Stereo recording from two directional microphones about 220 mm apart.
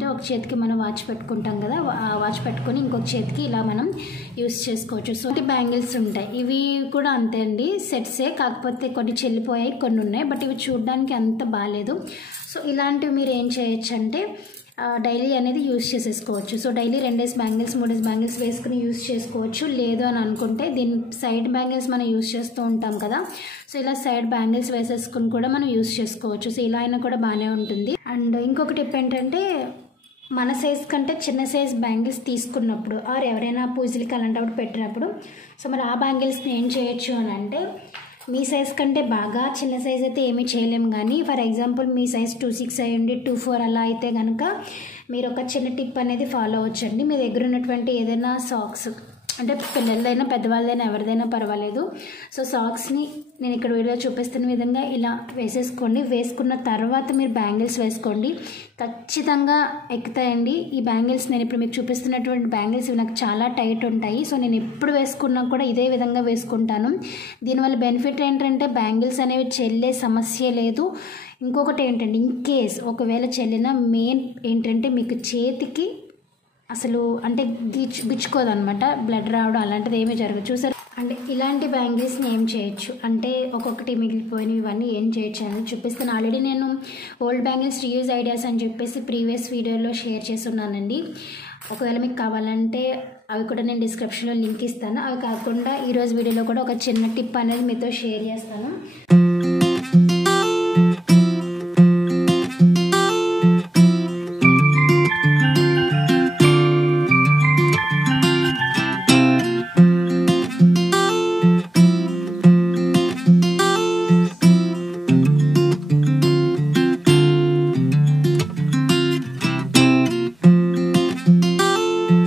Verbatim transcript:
ఒక చేతికి మనం వాచ్ పెట్టుకుంటాం కదా, వాచ్ పెట్టుకొని ఇంకొక చేతికి ఇలా మనం యూస్ చేసుకోవచ్చు. సో బ్యాంగిల్స్ ఉంటాయి, ఇవి కూడా అంతే అండి, సెట్సే, కాకపోతే కొన్ని చెల్లిపోయాయి కొన్ని ఉన్నాయి, బట్ ఇవి చూడడానికి అంత బాగాలేదు. సో ఇలాంటివి మీరు ఏం చేయొచ్చు అంటే డైలీ అనేది యూస్ చేసేసుకోవచ్చు. సో డైలీ రెండేసి బ్యాంగిల్స్ మూడేసి బ్యాంగిల్స్ వేసుకుని యూస్ చేసుకోవచ్చు. లేదు అని అనుకుంటే దీని సైడ్ బ్యాంగిల్స్ మనం యూస్ చేస్తూ ఉంటాం కదా, సో ఇలా సైడ్ బ్యాంగిల్స్ వేసేసుకుని కూడా మనం యూస్ చేసుకోవచ్చు. సో ఇలా అయినా కూడా బాగానే ఉంటుంది. అండ్ ఇంకొక టిప్ ఏంటంటే మన సైజ్ కంటే చిన్న సైజ్ బ్యాంగిల్స్ తీసుకున్నప్పుడు ఆర్ ఎవరైనా పూజలకి అలాంటప్పుడు పెట్టినప్పుడు సో మరి ఆ బ్యాంగిల్స్ని ఏం చేయొచ్చు అని అంటే, మీ సైజ్ కంటే బాగా చిన్న సైజ్ అయితే ఏమీ చేయలేము, కానీ for example me size two six అయ్యండి టూ ఫోర్ అలా అయితే కనుక మీరు ఒక చిన్న టిప్ అనేది ఫాలో అవ్వచ్చండి. మీ దగ్గర ఉన్నటువంటి ఏదైనా సాక్స్ అంటే పిల్లలదైనా పెద్దవాళ్ళదైనా ఎవరిదైనా పర్వాలేదు, సో సాక్స్ని నేను ఇక్కడ వీడియో చూపిస్తున్న విధంగా ఇలా వేసేసుకోండి. వేసుకున్న తర్వాత మీరు బ్యాంగిల్స్ వేసుకోండి, ఖచ్చితంగా ఎక్కుతాయండి ఈ బ్యాంగిల్స్. నేను ఇప్పుడు మీకు చూపిస్తున్నటువంటి బ్యాంగిల్స్ ఇవి నాకు చాలా టైట్ ఉంటాయి, సో నేను ఎప్పుడు వేసుకున్నా కూడా ఇదే విధంగా వేసుకుంటాను. దీనివల్ల బెనిఫిట్ ఏంటంటే బ్యాంగిల్స్ అనేవి చెల్లే సమస్య లేదు. ఇంకొకటి ఏంటంటే ఇన్ కేస్ ఒకవేళ చెల్లిన మెయిన్ ఏంటంటే మీకు చేతికి అసలు అంటే గిచ్ బిచ్చుకోదనమాట, బ్లడ్ రావడం అలాంటిది ఏమీ జరగదు. చూసారు అంటే ఇలాంటి బ్యాంగిల్స్ని ఏం చేయొచ్చు అంటే ఒక్కొక్కటి మిగిలిపోయినవి ఇవన్నీ ఏం చేయొచ్చు అనేది చూపిస్తాను. ఆల్రెడీ నేను ఓల్డ్ బ్యాంగిల్స్ రీయూజ్ ఐడియాస్ అని చెప్పేసి ప్రీవియస్ వీడియోలో షేర్ చేస్తున్నానండి. ఒకవేళ మీకు కావాలంటే అవి కూడా నేను డిస్క్రిప్షన్లో లింక్ ఇస్తాను. అవి కాకుండా ఈరోజు వీడియోలో కూడా ఒక చిన్న టిప్ అనేది మీతో షేర్ చేస్తాను.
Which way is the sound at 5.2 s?
50° left (ahead or behind).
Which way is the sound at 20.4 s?
45° left (ahead or behind).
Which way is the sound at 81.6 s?
45° left (ahead or behind).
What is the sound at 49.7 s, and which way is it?
A woman's voice, 50° left (ahead or behind).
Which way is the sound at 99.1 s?
Centre (ahead or behind).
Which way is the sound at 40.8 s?
45° left (ahead or behind).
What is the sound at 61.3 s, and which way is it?
A woman's voice, 50° left (ahead or behind).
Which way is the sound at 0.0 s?
50° left (ahead or behind).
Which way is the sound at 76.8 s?
45° left (ahead or behind).